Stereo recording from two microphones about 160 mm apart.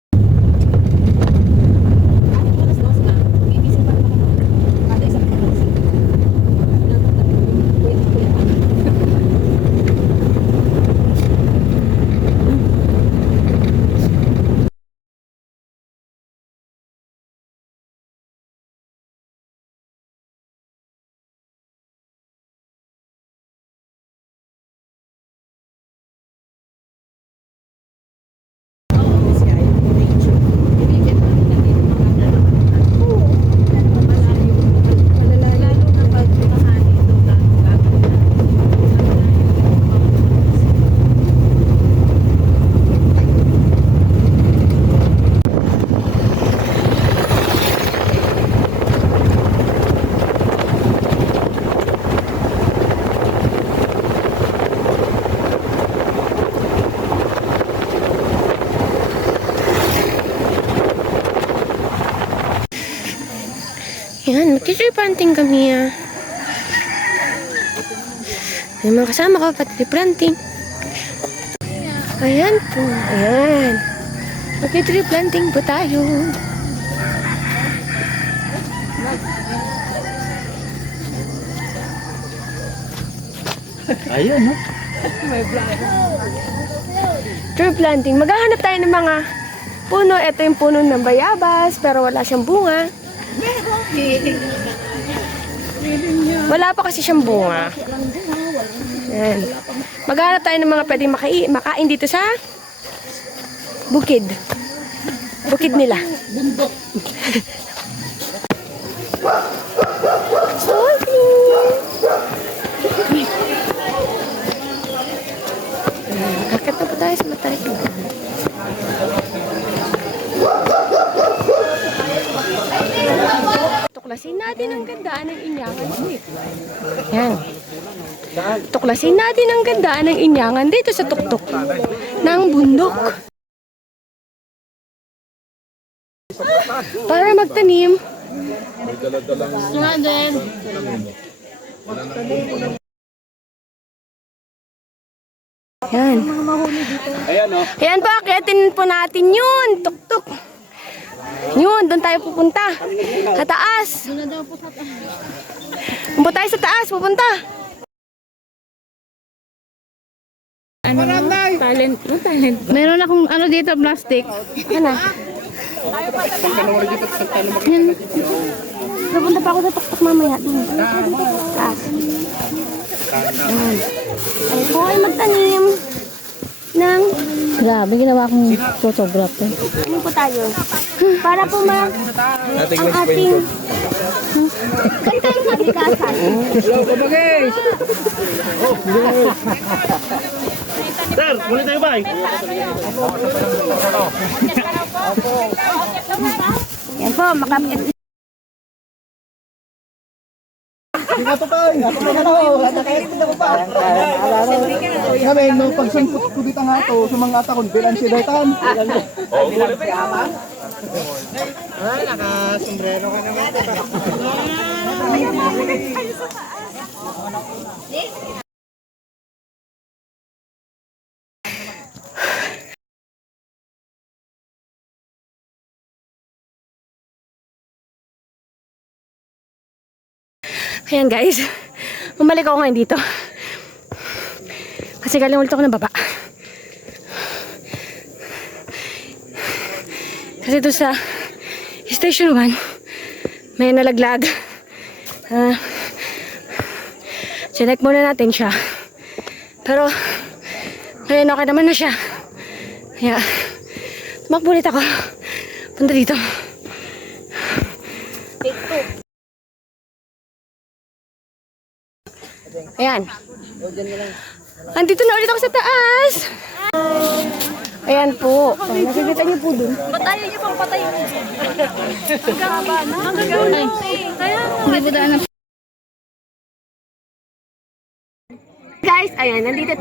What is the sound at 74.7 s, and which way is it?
Speech, centre (ahead or behind).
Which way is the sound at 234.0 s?
10° right (ahead or behind).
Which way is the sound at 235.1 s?
15° right (ahead or behind).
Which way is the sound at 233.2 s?
Centre (ahead or behind).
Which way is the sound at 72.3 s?
Centre (ahead or behind).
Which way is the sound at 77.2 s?
30° right (ahead or behind).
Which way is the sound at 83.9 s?
55° left (ahead or behind).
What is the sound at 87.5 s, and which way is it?
Speech, centre (ahead or behind).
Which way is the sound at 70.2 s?
10° right (ahead or behind).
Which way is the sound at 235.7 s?
Centre (ahead or behind).